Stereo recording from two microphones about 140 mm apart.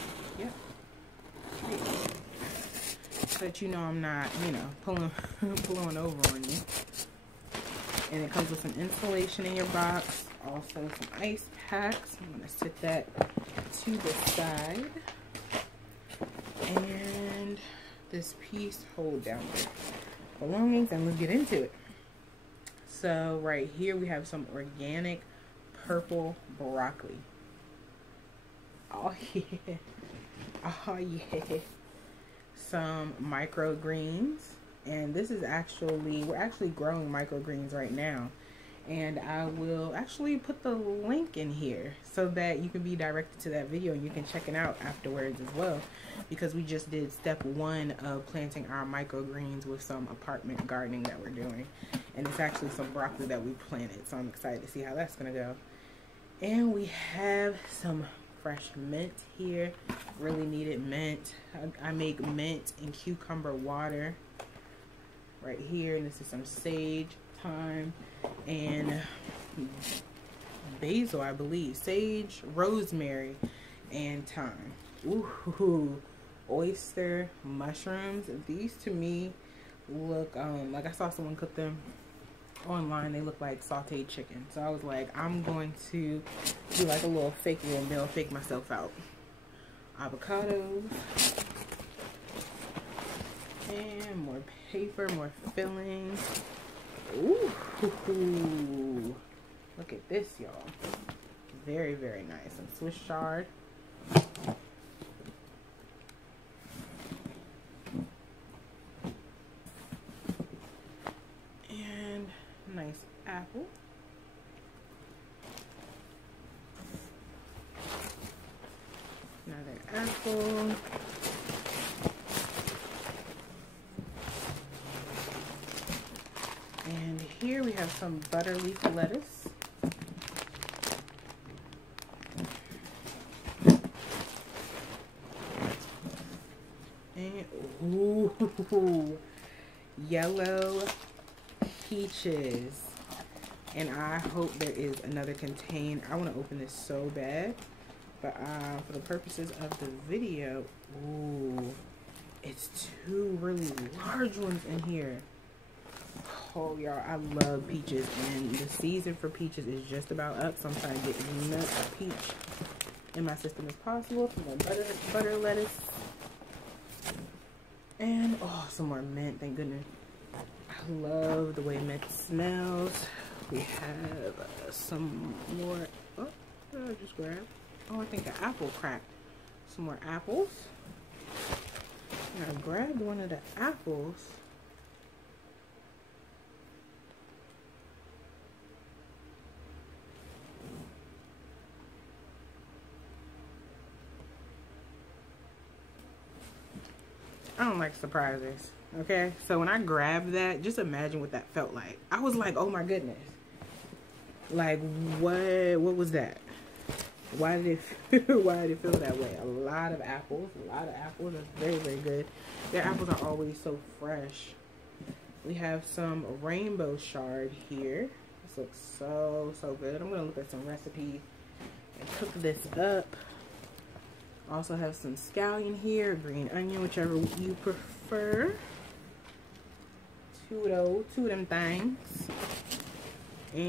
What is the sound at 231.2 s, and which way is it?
Speech, 10° left (ahead or behind).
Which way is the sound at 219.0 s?
10° right (ahead or behind).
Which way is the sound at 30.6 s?
Centre (ahead or behind).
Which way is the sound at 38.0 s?
10° left (ahead or behind).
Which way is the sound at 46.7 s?
5° left (ahead or behind).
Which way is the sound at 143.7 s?
5° left (ahead or behind).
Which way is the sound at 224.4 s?
20° left (ahead or behind).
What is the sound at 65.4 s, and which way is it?
Speech, 20° left (ahead or behind).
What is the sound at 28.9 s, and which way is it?
Speech, centre (ahead or behind).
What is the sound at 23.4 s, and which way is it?
Speech, 5° left (ahead or behind).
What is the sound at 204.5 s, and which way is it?
Speech, 5° left (ahead or behind).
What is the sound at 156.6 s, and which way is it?
Speech, 10° left (ahead or behind).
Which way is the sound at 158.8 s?
15° left (ahead or behind).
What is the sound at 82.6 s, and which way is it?
Speech, 15° left (ahead or behind).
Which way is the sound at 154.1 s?
10° right (ahead or behind).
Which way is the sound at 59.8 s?
Centre (ahead or behind).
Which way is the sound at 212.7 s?
Centre (ahead or behind).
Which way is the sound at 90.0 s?
10° right (ahead or behind).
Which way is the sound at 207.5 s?
20° left (ahead or behind).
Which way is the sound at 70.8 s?
Centre (ahead or behind).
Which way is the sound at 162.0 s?
15° left (ahead or behind).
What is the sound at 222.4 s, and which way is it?
Speech, 10° left (ahead or behind).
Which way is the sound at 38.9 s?
10° right (ahead or behind).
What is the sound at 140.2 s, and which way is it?
Speech, centre (ahead or behind).